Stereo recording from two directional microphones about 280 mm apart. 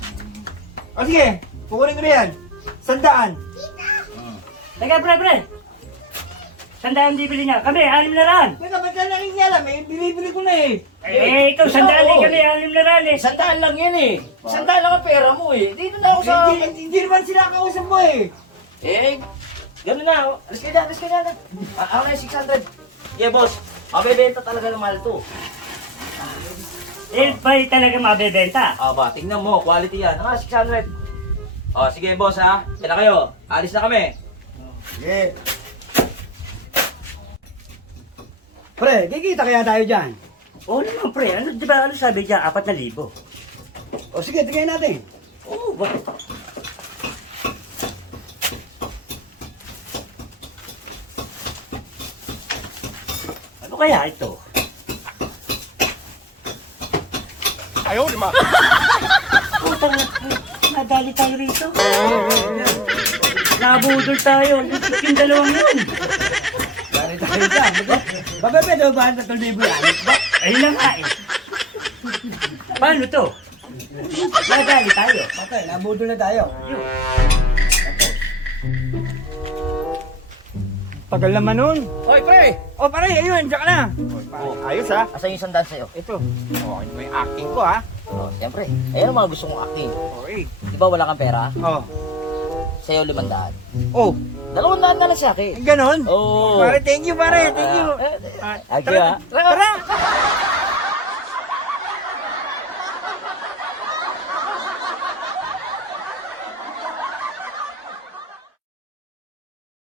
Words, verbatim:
O sige, kukunin ko na yan. Sandaan. Teka, pre, pre. Sandaan bibili niya. Kami, anim na ran. Teka, ba't ka lang alam eh? Binibili ko na eh. Eh, ikaw, sandaan eh kami, anim na ran eh. Sandaan lang yan eh. Sandaan lang ang pera mo eh. Dito na ako sa... Hindi naman sila kausap mo eh. Eh, gano'n na. Alis ka dyan, alis ka dyan. Ako na yung six hundred. Yeah, boss. Mabebenta talaga ng mahal to. Eh, ba talaga mabebenta? Ah, ba, tingnan mo. Quality yan. Nga, six hundred. O, sige, boss ha. Yan na kayo. Alis na kami. Sige. Pre, kikita kaya tayo dyan? Oo naman, pre. Ano, di ba, ano sabi dyan? Apat na libo. O, sige, tingnan natin. Oo, ba? Ano kaya ito? Ayaw, di ma. Putang, nadali tayo rito. Nabudol tayo. Yung dalawang yun. Dari tayo dyan. Babebedo ba ang tatlong libo yan? Ayun lang nga eh. Paano to? Nadali tayo. Okay, nabudol na tayo. Tagal naman nun. Oy, pre! O, pare, ayun, dyan ka na. Oh, ayos ha. Asan yung sandaan sa'yo? Ito. O, ito yung acting ko ha. O, siyempre. Ayun ang mga gusto kong acting. Okay. Di ba wala kang pera? Oo. Sa'yo limandaan. Oh. Dalawang daan na lang siya, akin. Ganon? Oo. Pare, thank you, pare. Thank you. Ay, kaya. Tara!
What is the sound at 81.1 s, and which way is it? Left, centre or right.
Speech, centre.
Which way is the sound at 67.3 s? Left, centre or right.
Centre.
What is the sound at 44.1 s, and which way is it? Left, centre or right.
Speech, centre.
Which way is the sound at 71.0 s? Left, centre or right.
Centre.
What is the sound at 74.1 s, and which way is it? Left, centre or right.
Speech, centre.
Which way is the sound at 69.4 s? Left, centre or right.
Centre.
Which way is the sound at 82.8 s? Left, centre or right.
Centre.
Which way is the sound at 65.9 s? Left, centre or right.
Centre.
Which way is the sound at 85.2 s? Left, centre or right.
Centre.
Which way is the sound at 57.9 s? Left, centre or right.
Centre.